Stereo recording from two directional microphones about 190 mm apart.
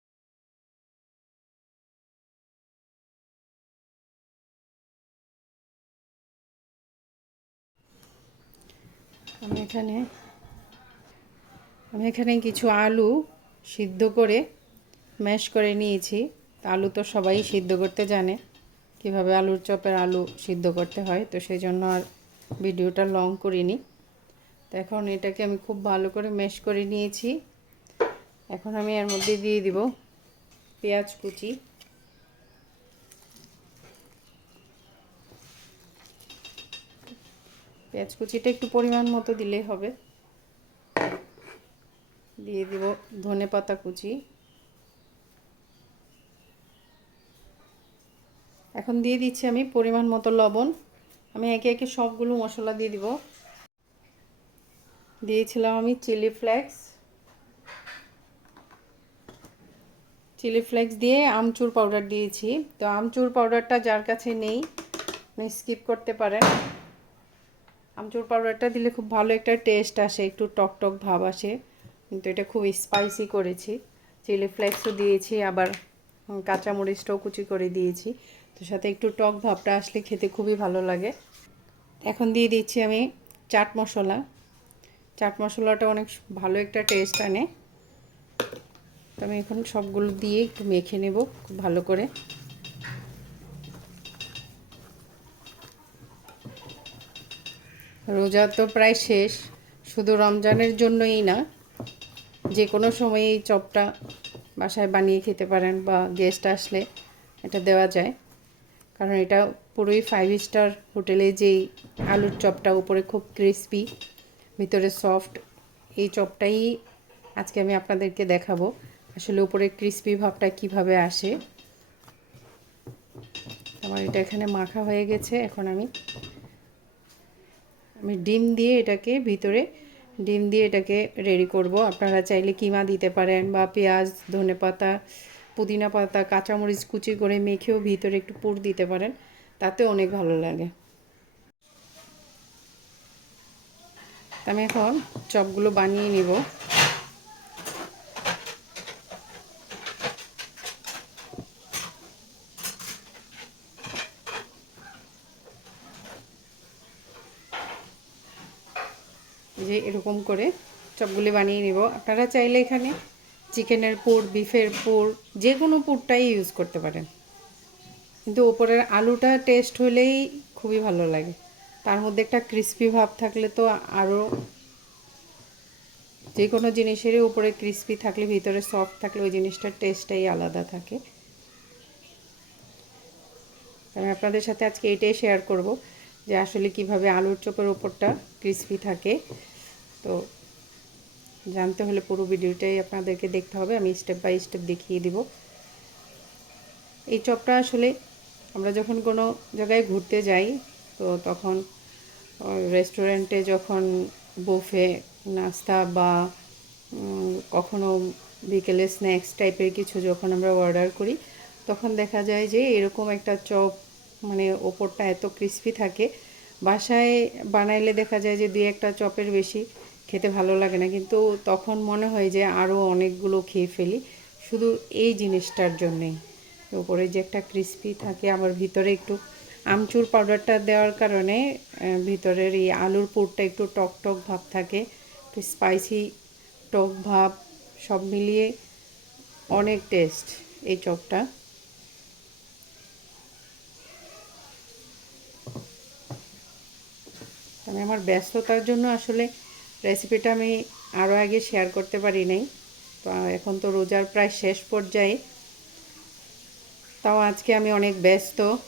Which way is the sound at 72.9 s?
15° right (ahead or behind).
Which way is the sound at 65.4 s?
15° right (ahead or behind).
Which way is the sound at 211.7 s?
45° right (ahead or behind).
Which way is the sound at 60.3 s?
35° right (ahead or behind).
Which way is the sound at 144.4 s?
55° right (ahead or behind).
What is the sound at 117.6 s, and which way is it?
Speech, 50° right (ahead or behind).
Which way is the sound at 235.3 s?
50° right (ahead or behind).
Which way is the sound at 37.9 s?
45° right (ahead or behind).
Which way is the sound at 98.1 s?
50° right (ahead or behind).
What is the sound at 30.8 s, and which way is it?
Speech, 35° right (ahead or behind).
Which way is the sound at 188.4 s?
50° right (ahead or behind).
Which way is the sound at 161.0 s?
50° right (ahead or behind).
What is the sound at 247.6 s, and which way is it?
Speech, 50° right (ahead or behind).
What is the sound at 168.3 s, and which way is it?
Speech, 50° right (ahead or behind).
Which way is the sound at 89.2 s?
55° right (ahead or behind).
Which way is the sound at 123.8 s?
50° right (ahead or behind).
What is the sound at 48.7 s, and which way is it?
Speech, 25° right (ahead or behind).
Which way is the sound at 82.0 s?
30° right (ahead or behind).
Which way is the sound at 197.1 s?
50° right (ahead or behind).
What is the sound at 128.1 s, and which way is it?
Speech, 50° right (ahead or behind).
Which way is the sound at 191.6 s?
50° right (ahead or behind).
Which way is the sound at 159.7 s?
50° right (ahead or behind).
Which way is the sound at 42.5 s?
40° right (ahead or behind).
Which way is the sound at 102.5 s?
50° right (ahead or behind).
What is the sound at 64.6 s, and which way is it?
Dishes, 25° left (ahead or behind).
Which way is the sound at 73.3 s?
5° right (ahead or behind).